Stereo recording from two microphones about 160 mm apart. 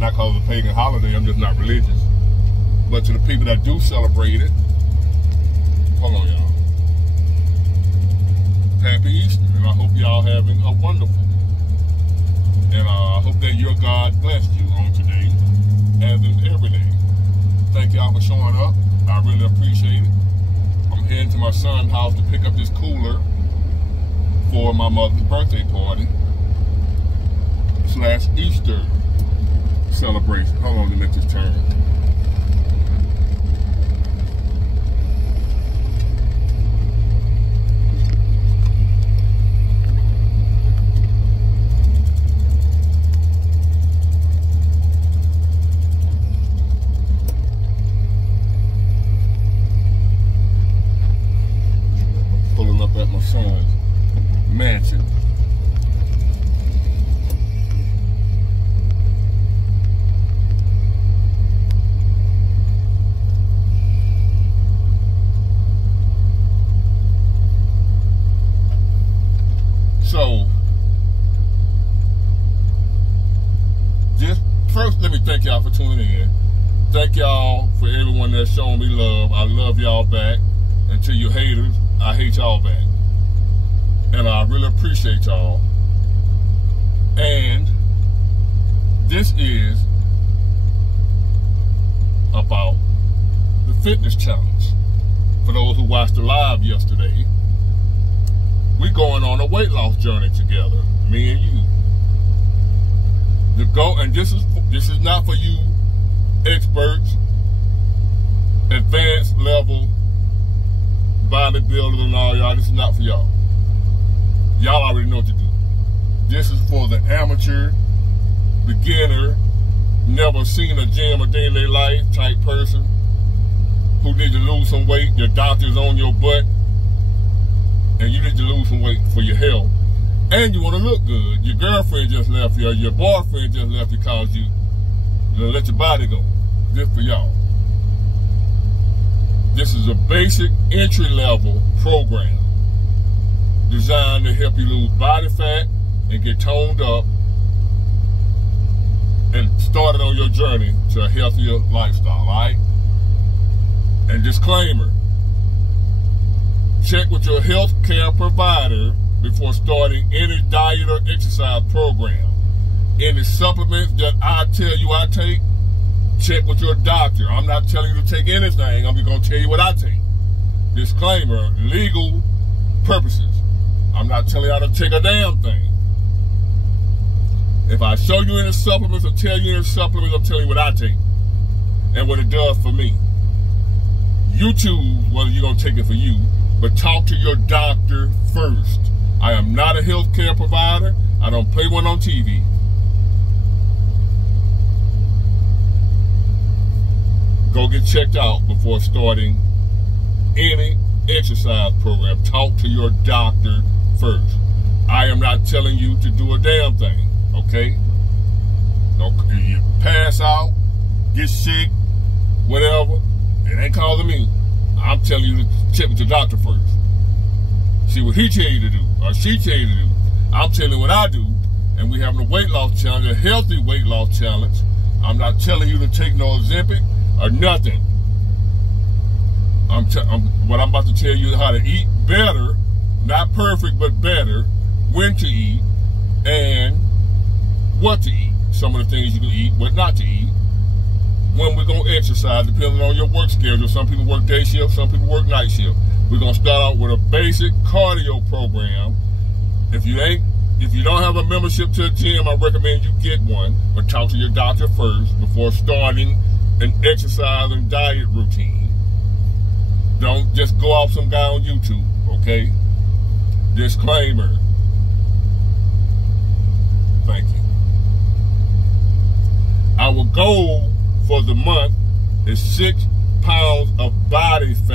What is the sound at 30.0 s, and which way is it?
Speech, 20° left (ahead or behind).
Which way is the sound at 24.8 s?
5° left (ahead or behind).